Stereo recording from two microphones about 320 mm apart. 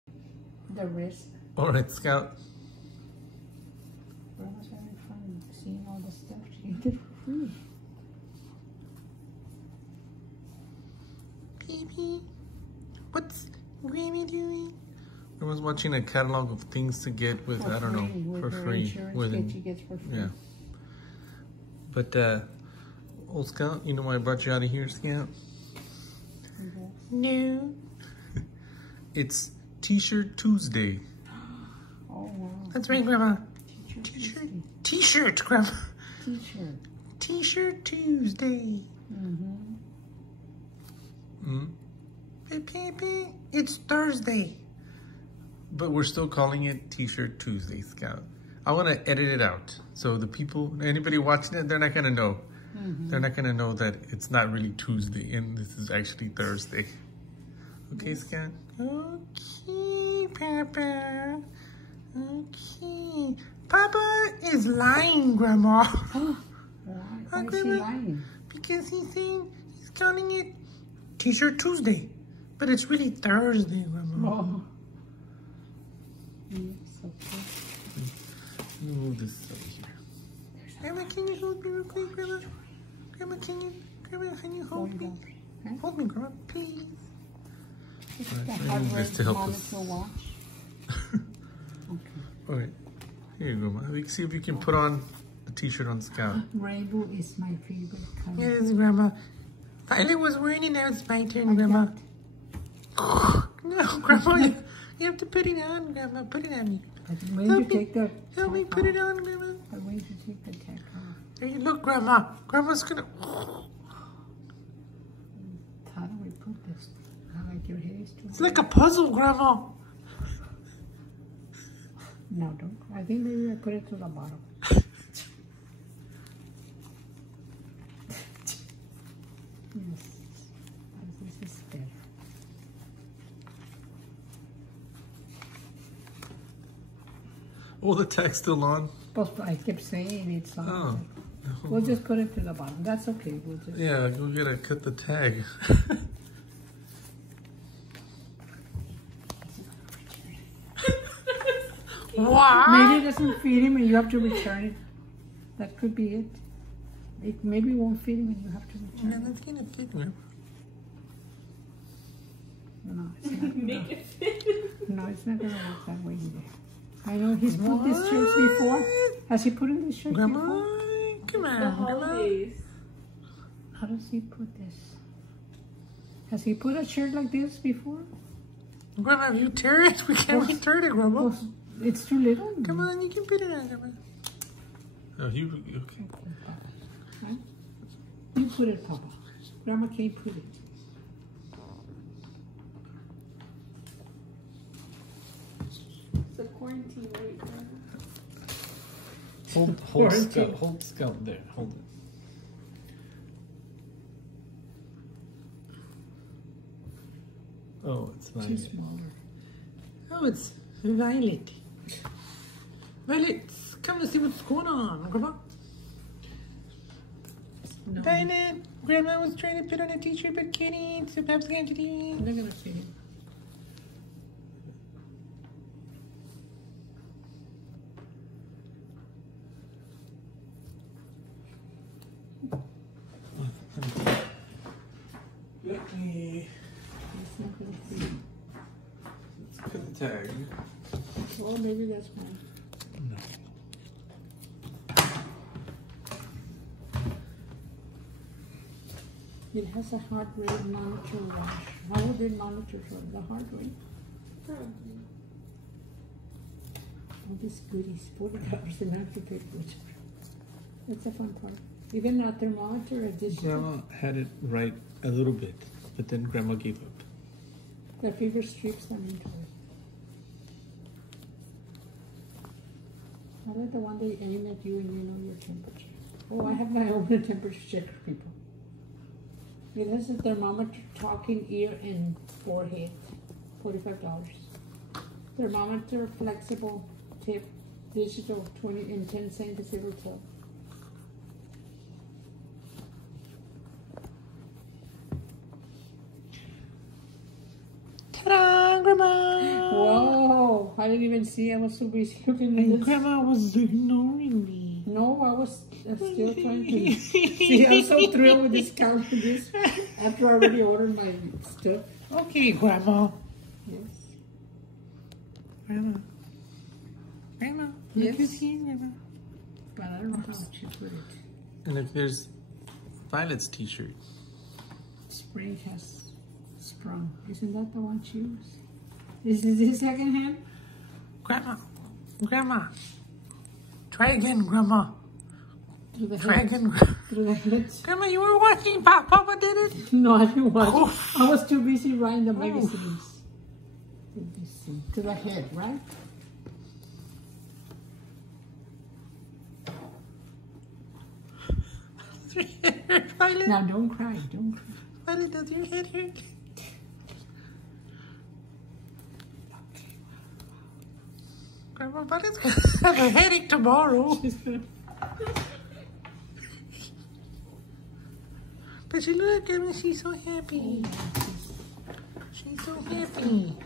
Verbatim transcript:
The wrist. Alright, Scout. Bro, that's very fun seeing all the stuff she did for free. Baby, what's Grammy doing? I was watching a catalog of things to get with, for I don't free, know, for free. With that she gets for free. Yeah. But, uh, old Scout, you know why I brought you out of here, Scout? Okay. No. It's T-shirt Tuesday. Oh, wow. That's right, Grandma. T-shirt, T-shirt, Grandma. T-shirt. T-shirt Tuesday. Mm-hmm. Mm-hmm. Baby, it's Thursday. But we're still calling it T-shirt Tuesday, Scout. I want to edit it out. So the people, anybody watching it, they're not going to know. Mm-hmm. They're not going to know that it's not really Tuesday and this is actually Thursday. Okay, yes. Scout? Okay, Papa. Okay. Papa is lying, Grandma. Oh, why? Why is he lying? Because he's saying he's calling it T-shirt Tuesday. But it's really Thursday, Grandma. Oh. Yes, okay. Let me move this over here. Grandma, can you hold me real quick, Grandma? Grandma, can you, Grandma, can you hold me? Huh? Hold me, Grandma, please. All right, let me move this to help us. Okay. All right, here you go, Ma. We can see if you can put on the T-shirt on Scout. Rainbow is my favorite color. Yes, Grandma. Violet was wearing it, now it's my turn, Grandma. No, Grandma, you, you have to put it on, Grandma. Put it on me. When help you me, take the help me put off. It on, Grandma. I'm going to take the tack off. There you look, Grandma. Grandma's gonna. How do we put this? I like your hair is too. It's big. Like a puzzle, Grandma. No, don't. I think maybe I put it to the bottom. Yes, this is better. Oh, the tag's still on? I kept saying it's on. Oh. No. We'll just put it to the bottom. That's okay. We'll just yeah, we gotta cut the tag. Wow. Maybe it doesn't fit him and you have to return it. That could be it. It maybe won't fit him and you have to return no, it. No, that's gonna fit him. No, it's not. Make it fit. No, it's not gonna work that way either. I know he's put what? These shirts before. Has he put in these shirts Grandma, before? Come on, the holidays. How does he put this? Has he put a shirt like this before? Grandma, if you tear it, we can't return it, Grandma. Oh, it's too little. Come on, you can put it on, Grandma. Oh, you, okay. Huh? You put it, Papa. Grandma can't put it. It's a quarantine weight. Hold, hold, scout, hold scout there. Hold it. Oh, it's violet. Too smaller. Oh, it's Violet. Violet, come to see what's going on. Come on. No. Violet, Grandma was trying to put on a t-shirt but couldn't, so Pop's going to do it. They're gonna see it. Let me. Let's cut the tag. Well, maybe that's fine. No. It has a heart rate monitor watch. How would it monitor the heart rate? Probably. All these goodies, forty dollars an hour to pay for it. That's a fun part. Even a thermometer, a digital. Grandma had it right a little bit, but then Grandma gave up. The fever strips them into it. I like the one they aim at you and you know your temperature. Oh, I have my own temperature checker, people. It has a thermometer, talking ear, and forehead. forty-five dollars. Thermometer, flexible tip, digital, twenty and ten cent disabled tip. Ta-da, Grandma! Whoa! I didn't even see. I was so busy looking at this. Grandma was ignoring me. No, I was uh, still trying to see. I'm so thrilled with this couch for this after I already ordered my stuff. Okay, Grandma. Yes. Grandma. Grandma. Yes. Look who's here, Grandma. But I don't know how to put it. And if there's Violet's t-shirt. Spring has sprung. Isn't that the one she used? Is this second hand? Grandma. Grandma. Try again, Grandma. Through the Try head. again, Through the head. Grandma, you were watching. Papa, Papa did it. No, I didn't watch. Oh. I was too busy writing the magazines. Oh. To the head, right? Does your head hurt, Violet? Now, don't cry. Don't cry. Violet, does your head hurt? Grandma, Violet's going to have a headache tomorrow. But she look at me, she's so happy. She's so happy.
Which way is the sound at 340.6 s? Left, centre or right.
Centre.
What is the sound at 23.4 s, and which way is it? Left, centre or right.
Speech, centre.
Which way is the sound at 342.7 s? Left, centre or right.
Centre.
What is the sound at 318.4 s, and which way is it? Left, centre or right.
A woman's voice, left.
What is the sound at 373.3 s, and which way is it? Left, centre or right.
A woman's voice, centre.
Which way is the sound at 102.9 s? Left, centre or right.
Centre.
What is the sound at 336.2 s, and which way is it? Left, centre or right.
A woman's voice, centre.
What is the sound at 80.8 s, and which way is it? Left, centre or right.
Speech, centre.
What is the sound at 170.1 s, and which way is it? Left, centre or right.
Speech, centre.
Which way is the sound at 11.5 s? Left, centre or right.
Centre.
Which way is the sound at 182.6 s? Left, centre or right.
Centre.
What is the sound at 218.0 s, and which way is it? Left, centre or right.
A man's voice, centre.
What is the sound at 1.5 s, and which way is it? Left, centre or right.
Speech, centre.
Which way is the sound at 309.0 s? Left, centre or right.
Left.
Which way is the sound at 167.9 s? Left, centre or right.
Centre.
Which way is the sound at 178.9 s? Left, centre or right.
Centre.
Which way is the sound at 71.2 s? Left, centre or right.
Centre.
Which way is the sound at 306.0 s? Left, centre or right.
Left.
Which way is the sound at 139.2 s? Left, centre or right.
Centre.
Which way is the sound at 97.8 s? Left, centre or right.
Centre.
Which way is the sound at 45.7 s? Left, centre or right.
Centre.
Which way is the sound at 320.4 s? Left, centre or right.
Centre.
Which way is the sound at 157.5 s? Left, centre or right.
Centre.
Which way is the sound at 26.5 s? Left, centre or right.
Centre.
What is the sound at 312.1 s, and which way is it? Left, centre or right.
A woman's voice, left.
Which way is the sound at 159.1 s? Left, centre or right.
Centre.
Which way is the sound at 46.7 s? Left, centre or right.
Centre.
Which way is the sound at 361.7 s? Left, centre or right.
Centre.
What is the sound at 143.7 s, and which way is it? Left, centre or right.
Speech, centre.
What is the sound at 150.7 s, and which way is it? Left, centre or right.
Laughter, centre.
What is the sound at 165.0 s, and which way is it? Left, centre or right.
Speech, centre.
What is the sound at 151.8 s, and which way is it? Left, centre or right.
A woman's voice, centre.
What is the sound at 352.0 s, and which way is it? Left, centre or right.
A woman's voice, centre.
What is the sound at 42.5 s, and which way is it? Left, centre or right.
Speech, centre.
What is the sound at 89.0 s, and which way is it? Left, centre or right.
Speech, centre.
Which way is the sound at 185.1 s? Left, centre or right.
Centre.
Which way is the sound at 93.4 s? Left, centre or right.
Centre.